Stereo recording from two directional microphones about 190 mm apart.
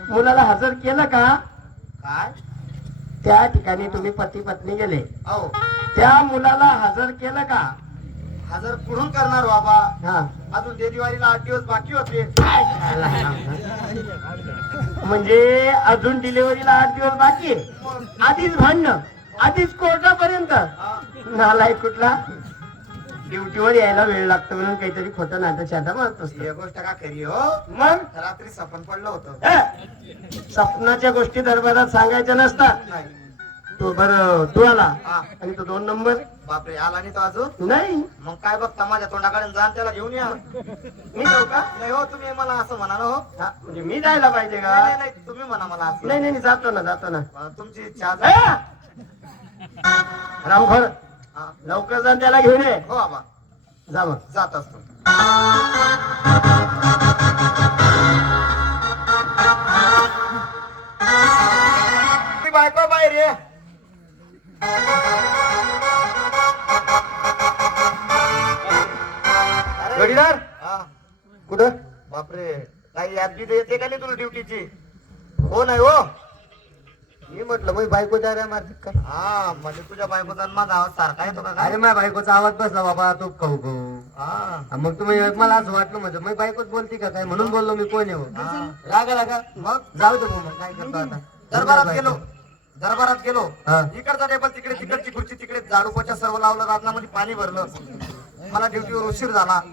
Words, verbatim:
मुलाला हजर केलं का? काय? त्या ठिकाणी तुम्ही पती पत्नी गेले, हो त्या मुलाला हजर केलं का? हजर कुठून करणार बाबा? हा अजून दिवाळीला आठ दिवस बाकी होते. म्हणजे अजून डिलिव्हरीला आठ दिवस बाकी आहे, आधीच भांडणं, आधीच कोर्टापर्यंत. नालायक कुठला, ड्युटीवर यायला वेळ लागतो म्हणून काहीतरी खोटं नाटक चाटा मारत असतो. ही गोष्ट का खरी हो? मग रात्री स्वप्न पडलं होतं. स्वप्नाच्या गोष्टी दरबारात सांगायच्या नसतात. तो बरं तू आला आणि तो दोन नंबर बापरे आला नाही तो अजून नाही. मग काय बघता माझ्या तोंडाकडे जाण त्याला घेऊन या. मी जाऊ का? नाही हो तुम्ही मला असं म्हणाला हो. म्हणजे मी जायला पाहिजे का? नाही नाही तुम्ही म्हणा मला असं. नाही नाही जातो ना जातो ना. तुमची इच्छा रामखोर लवकर जाण त्याला घेऊन ये. हो बाबा जा मग जात असतो. बायको बाहेर ये. जोडीदार कुठं? बापरे काही याद येते का नाही तुला ड्युटीची? हो नाही हो. मी म्हटलं मग बायको द्या मारती का? हा म्हणजे तुझ्या बायकोचा माझा आवाज सारखा येतो का? अरे माझ्या बायकोचा आवाज बसला बाबा तो कहू कहू. हा मग तुम्ही मला असं वाटलं म्हणजे मग बायकोच बोलती का काय म्हणून बोललो मी. कोण येऊ रागा रागा मग जाऊ दे. मग काय करतो आता? दरबारात गेलो दरबारात गेलो इकडचा टेबल तिकडे, तिकडची खुर्ची तिकडे, झाडूपोछा सर्व लावलं, राजनामध्ये पाणी भरलं. मला ड्युटीवर उशीर झाला.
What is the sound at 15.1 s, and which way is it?
A man's voice, 25° left (ahead or behind).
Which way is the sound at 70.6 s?
20° left (ahead or behind).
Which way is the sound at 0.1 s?
25° left (ahead or behind).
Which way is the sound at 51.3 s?
20° left (ahead or behind).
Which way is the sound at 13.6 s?
30° left (ahead or behind).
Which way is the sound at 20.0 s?
20° left (ahead or behind).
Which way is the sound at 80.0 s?
20° left (ahead or behind).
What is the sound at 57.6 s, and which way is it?
Music, 20° left (ahead or behind).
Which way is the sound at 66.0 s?
20° left (ahead or behind).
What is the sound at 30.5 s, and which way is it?
A man's voice, 20° left (ahead or behind).